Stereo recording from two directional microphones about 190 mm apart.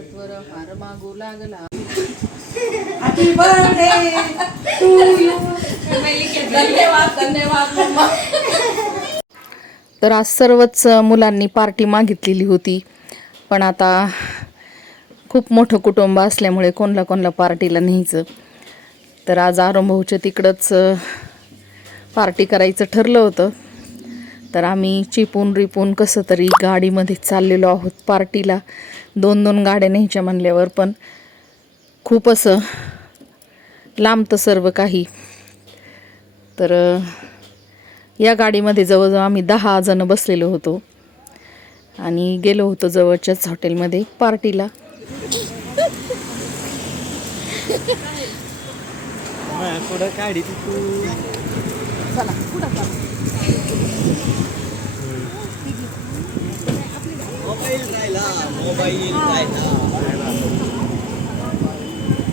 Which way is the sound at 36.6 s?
15° left (ahead or behind).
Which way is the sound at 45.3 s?
20° right (ahead or behind).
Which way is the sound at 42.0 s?
10° left (ahead or behind).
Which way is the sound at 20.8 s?
15° left (ahead or behind).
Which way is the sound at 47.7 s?
45° right (ahead or behind).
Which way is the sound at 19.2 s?
10° left (ahead or behind).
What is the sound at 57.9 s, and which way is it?
Speech, 65° right (ahead or behind).